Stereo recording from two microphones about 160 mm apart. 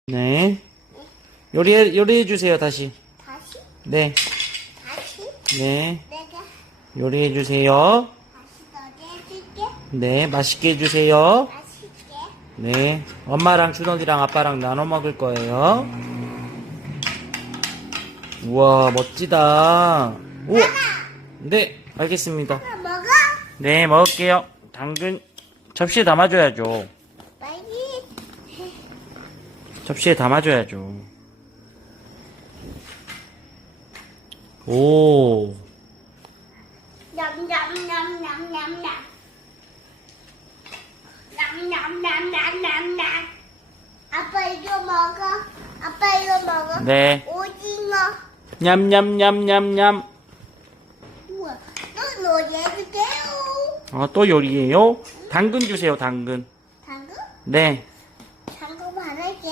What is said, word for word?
네. 요리해, 요리해 주세요, 다시. 다시? 네. 다시? 네. 내가? 요리해 주세요. 다시 요리해줄게. 네, 맛있게 해주세요. 맛있게. 네. 엄마랑 준원이랑 아빠랑 나눠 먹을 거예요. 우와, 멋지다. 오! 네, 알겠습니다. 먹어? 네, 먹을게요. 당근, 접시에 담아줘야죠. 빨리. 접시에 담아줘야죠. 오. 냠냠냠냠냠냠. 냠냠냠냠냠냠. 아빠 이거 먹어. 아빠 이거 먹어. 네. 오징어. 냠냠냠냠냠. 우와, 또 요리해줄게요. 아, 또 요리해요? 당근 주세요, 당근. 당근? 네.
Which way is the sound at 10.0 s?
20° right (ahead or behind).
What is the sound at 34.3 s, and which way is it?
Speech, 40° right (ahead or behind).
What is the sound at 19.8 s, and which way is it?
A child's voice, 20° right (ahead or behind).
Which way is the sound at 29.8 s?
15° right (ahead or behind).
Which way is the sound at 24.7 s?
10° left (ahead or behind).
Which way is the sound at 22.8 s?
10° left (ahead or behind).